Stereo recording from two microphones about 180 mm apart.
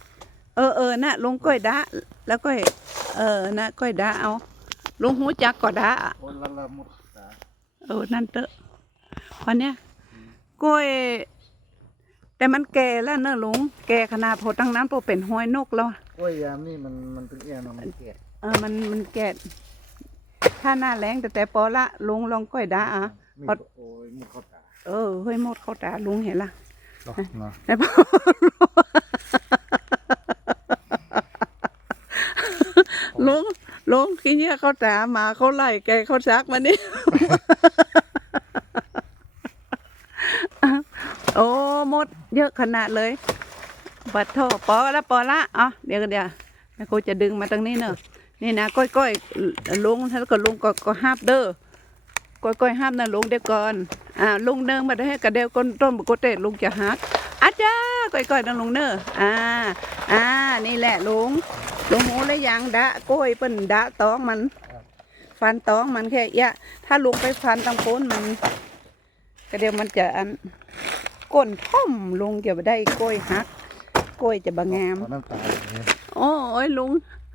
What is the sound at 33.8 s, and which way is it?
Speech, 20° left (ahead or behind).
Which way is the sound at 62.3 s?
15° left (ahead or behind).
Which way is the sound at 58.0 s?
5° left (ahead or behind).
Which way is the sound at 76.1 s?
20° left (ahead or behind).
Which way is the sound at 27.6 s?
15° left (ahead or behind).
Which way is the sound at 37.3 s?
25° left (ahead or behind).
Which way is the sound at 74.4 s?
15° left (ahead or behind).